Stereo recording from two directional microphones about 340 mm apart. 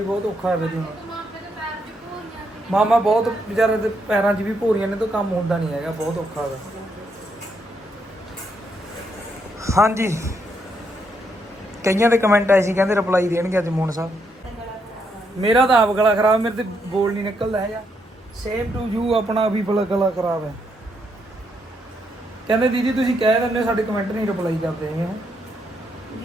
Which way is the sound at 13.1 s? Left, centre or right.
Centre.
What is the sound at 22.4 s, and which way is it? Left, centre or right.
A man's voice, centre.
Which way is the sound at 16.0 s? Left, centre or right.
Centre.